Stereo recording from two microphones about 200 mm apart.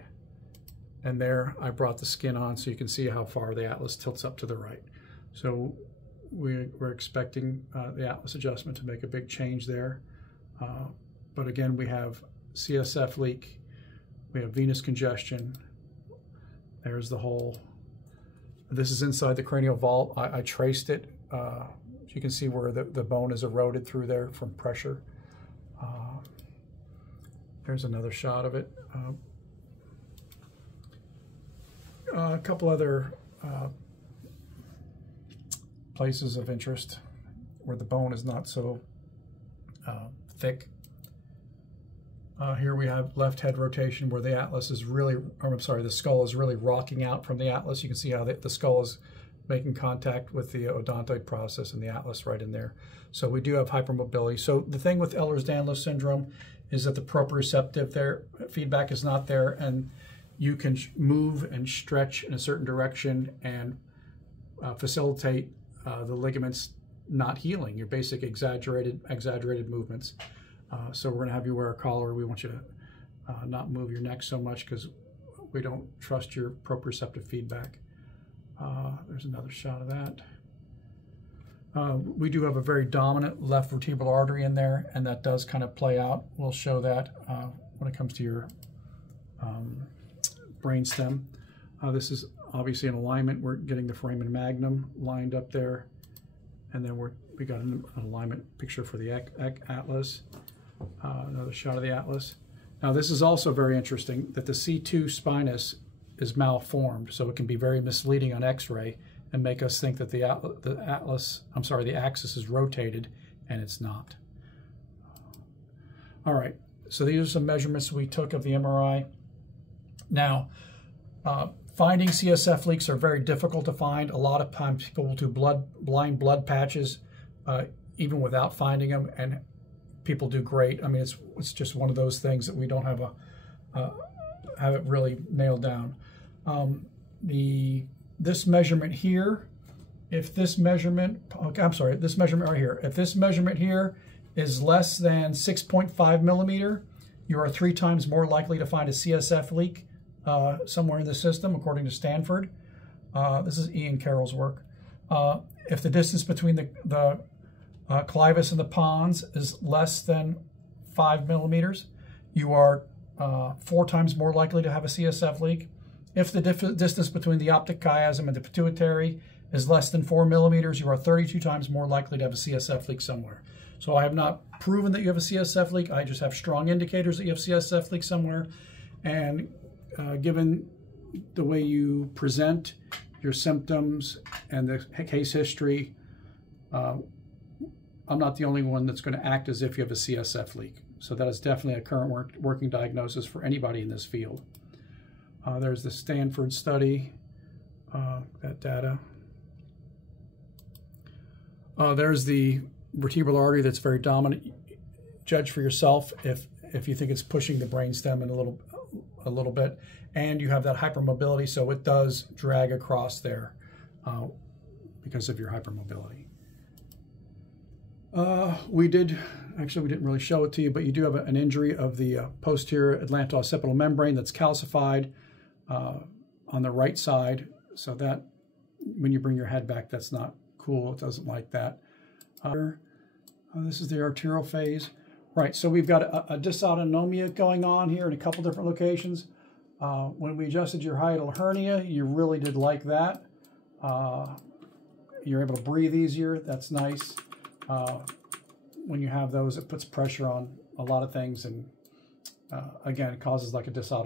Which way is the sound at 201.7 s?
55° left (ahead or behind).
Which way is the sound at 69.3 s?
55° left (ahead or behind).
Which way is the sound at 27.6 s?
55° left (ahead or behind).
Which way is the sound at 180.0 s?
55° left (ahead or behind).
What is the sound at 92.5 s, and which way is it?
Speech, 55° left (ahead or behind).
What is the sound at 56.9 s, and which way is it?
Speech, 60° left (ahead or behind).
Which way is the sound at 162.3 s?
60° left (ahead or behind).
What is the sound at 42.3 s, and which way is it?
Speech, 65° left (ahead or behind).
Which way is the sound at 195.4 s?
60° left (ahead or behind).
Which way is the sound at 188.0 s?
55° left (ahead or behind).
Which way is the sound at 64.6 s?
55° left (ahead or behind).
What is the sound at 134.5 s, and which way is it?
Speech, 65° left (ahead or behind).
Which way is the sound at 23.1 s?
55° left (ahead or behind).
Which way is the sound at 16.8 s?
60° left (ahead or behind).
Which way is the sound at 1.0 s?
55° left (ahead or behind).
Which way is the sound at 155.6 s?
60° left (ahead or behind).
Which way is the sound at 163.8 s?
60° left (ahead or behind).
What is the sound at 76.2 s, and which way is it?
A man's voice, 55° left (ahead or behind).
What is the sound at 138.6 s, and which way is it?
Speech, 60° left (ahead or behind).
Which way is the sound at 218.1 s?
60° left (ahead or behind).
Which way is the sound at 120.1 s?
45° left (ahead or behind).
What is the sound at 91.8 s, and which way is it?
A man's voice, 60° left (ahead or behind).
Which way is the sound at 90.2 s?
60° left (ahead or behind).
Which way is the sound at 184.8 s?
60° left (ahead or behind).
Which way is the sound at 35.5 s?
55° left (ahead or behind).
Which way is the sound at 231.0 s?
60° left (ahead or behind).